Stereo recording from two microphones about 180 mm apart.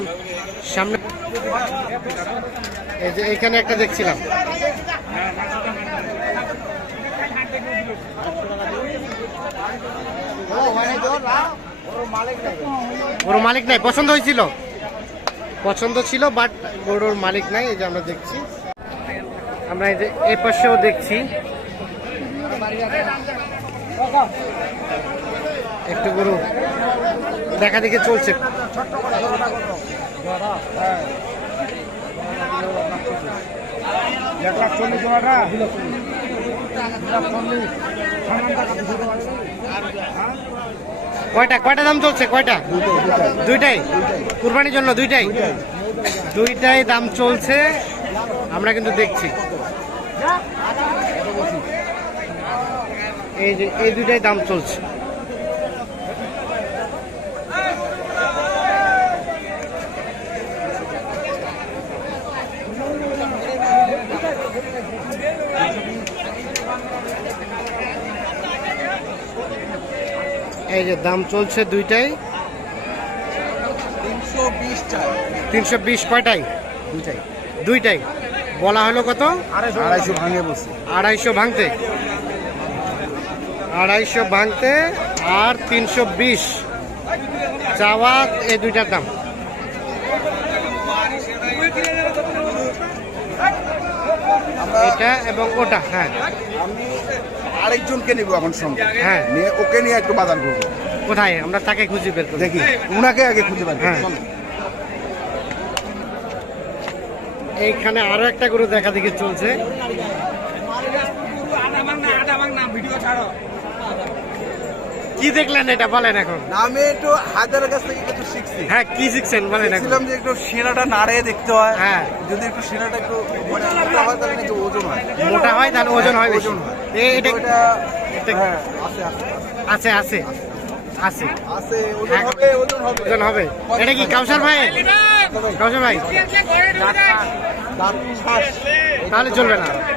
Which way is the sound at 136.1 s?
90° right.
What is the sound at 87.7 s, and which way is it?
Speech, 10° right (ahead or behind).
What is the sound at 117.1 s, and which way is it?
Speech, 25° right (ahead or behind).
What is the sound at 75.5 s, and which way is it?
Speech, centre (ahead or behind).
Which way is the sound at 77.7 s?
Centre (ahead or behind).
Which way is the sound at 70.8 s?
20° left (ahead or behind).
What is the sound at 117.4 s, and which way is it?
A man's voice, 5° right (ahead or behind).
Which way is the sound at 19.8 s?
5° right (ahead or behind).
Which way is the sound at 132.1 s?
Centre (ahead or behind).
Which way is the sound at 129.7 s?
Centre (ahead or behind).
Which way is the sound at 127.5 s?
25° right (ahead or behind).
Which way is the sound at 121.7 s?
Centre (ahead or behind).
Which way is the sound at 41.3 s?
Centre (ahead or behind).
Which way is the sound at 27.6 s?
5° left (ahead or behind).